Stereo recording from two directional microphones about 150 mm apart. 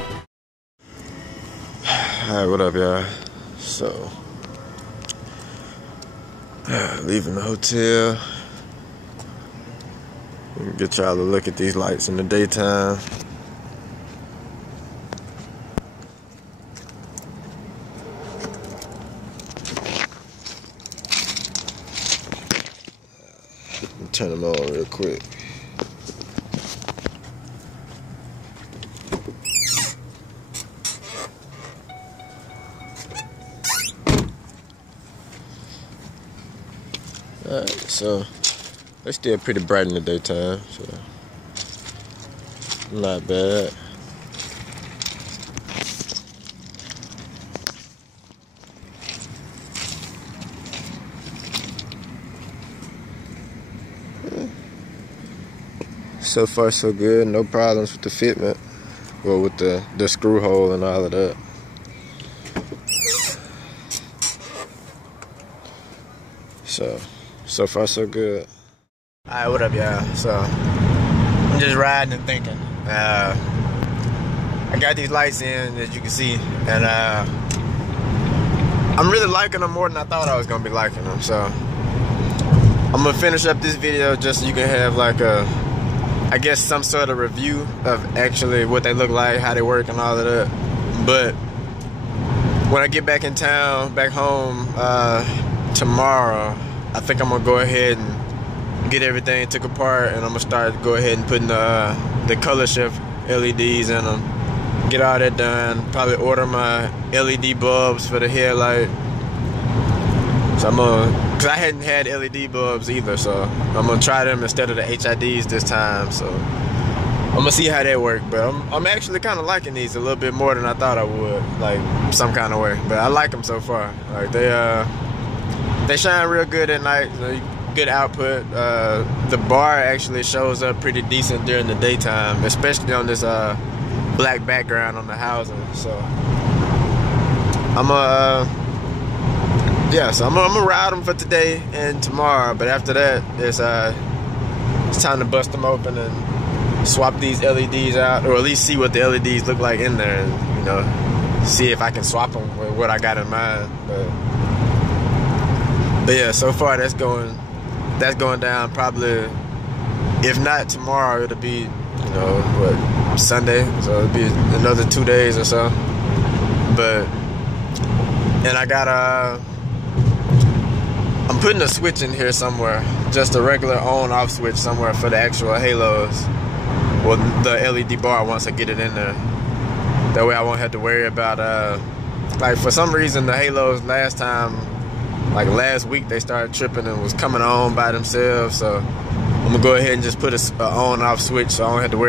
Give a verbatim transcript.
Alright, what up, y'all? So, leaving the hotel. Get y'all to look at these lights in the daytime. Turn them on real quick. Alright, so they're still pretty bright in the daytime, so not bad. So far so good, no problems with the fitment, well with the, the screw hole and all of that. So, so far so good. Alright, what up, y'all? So, I'm just riding and thinking. Uh, I got these lights in, as you can see, and uh, I'm really liking them more than I thought I was gonna be liking them. So, I'm gonna finish up this video just so you can have like a, I guess some sort of review of actually what they look like, how they work and all of that. But when I get back in town, back home uh, tomorrow, I think I'm gonna go ahead and get everything took apart, and I'm gonna start go ahead and putting the, uh, the color shift L E Ds in them. Get all that done. Probably order my L E D bulbs for the headlight. So I'm gonna, cause I hadn't had L E D bulbs either, so I'm gonna try them instead of the H I Ds this time. So I'm gonna see how they work, but I'm, I'm actually kind of liking these a little bit more than I thought I would, like some kind of way. But I like them so far. Like they uh, they shine real good at night. Good output. Uh, the bar actually shows up pretty decent during the daytime, especially on this uh, black background on the housing. So I'm a. Uh, Yeah, so I'm, I'm gonna ride them for today and tomorrow, but after that, it's uh, it's time to bust them open and swap these L E Ds out, or at least see what the L E Ds look like in there, and you know, see if I can swap them with what I got in mind. But, but yeah, so far that's going, that's going down. Probably, if not tomorrow, it'll be, you know, what, Sunday, so it'll be another two days or so. But, and I got a. I'm putting a switch in here somewhere, just a regular on-off switch somewhere for the actual halos, well, the L E D bar once I get it in there. That way I won't have to worry about, uh, like for some reason the halos last time, like last week they started tripping and was coming on by themselves, so I'm gonna go ahead and just put a, a on-off switch so I don't have to worry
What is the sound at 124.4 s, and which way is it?
Speech, 25° right (ahead or behind).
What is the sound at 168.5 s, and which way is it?
Speech, 25° right (ahead or behind).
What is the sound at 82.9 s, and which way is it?
Speech, 30° right (ahead or behind).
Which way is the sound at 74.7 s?
25° right (ahead or behind).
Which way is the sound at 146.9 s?
35° right (ahead or behind).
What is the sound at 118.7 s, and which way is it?
Speech, 40° right (ahead or behind).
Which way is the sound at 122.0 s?
15° right (ahead or behind).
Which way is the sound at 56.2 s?
30° right (ahead or behind).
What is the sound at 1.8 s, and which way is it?
Speech, 10° right (ahead or behind).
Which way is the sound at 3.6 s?
35° right (ahead or behind).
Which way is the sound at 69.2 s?
15° right (ahead or behind).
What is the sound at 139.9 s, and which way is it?
Speech, 20° right (ahead or behind).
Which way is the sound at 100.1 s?
30° right (ahead or behind).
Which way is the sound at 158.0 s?
15° right (ahead or behind).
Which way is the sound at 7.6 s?
Centre (ahead or behind).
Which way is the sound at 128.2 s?
25° right (ahead or behind).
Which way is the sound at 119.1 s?
25° right (ahead or behind).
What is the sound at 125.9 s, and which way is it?
Speech, 30° right (ahead or behind).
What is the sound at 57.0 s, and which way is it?
Speech, 10° right (ahead or behind).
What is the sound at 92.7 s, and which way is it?
Speech, 25° right (ahead or behind).